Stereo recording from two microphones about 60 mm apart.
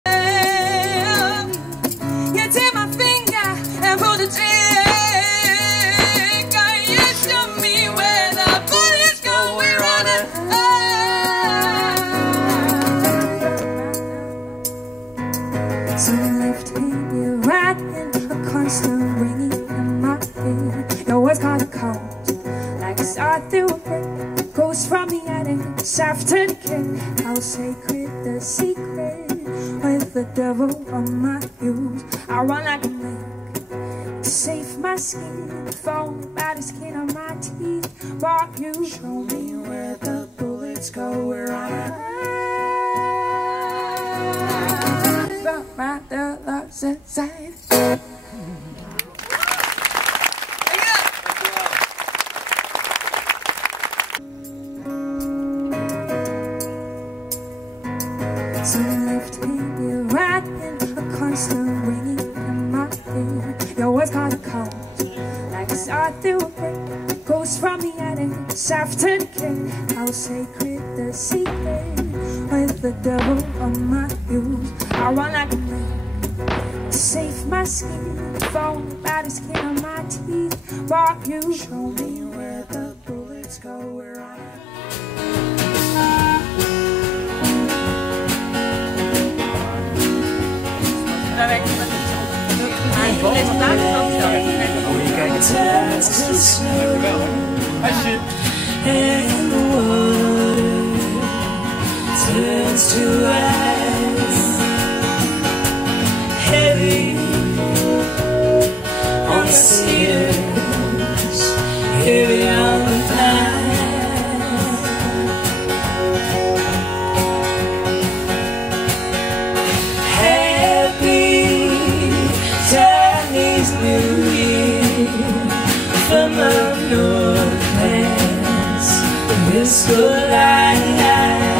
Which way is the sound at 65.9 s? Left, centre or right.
Centre.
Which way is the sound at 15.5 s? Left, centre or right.
Centre.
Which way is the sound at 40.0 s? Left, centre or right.
Centre.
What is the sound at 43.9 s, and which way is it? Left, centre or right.
Music, centre.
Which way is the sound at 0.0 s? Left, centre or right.
Centre.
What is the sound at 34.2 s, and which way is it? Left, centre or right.
Music, centre.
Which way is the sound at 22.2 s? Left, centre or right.
Centre.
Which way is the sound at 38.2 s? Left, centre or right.
Centre.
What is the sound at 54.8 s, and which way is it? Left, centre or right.
Music, centre.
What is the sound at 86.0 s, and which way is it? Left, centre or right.
Music, centre.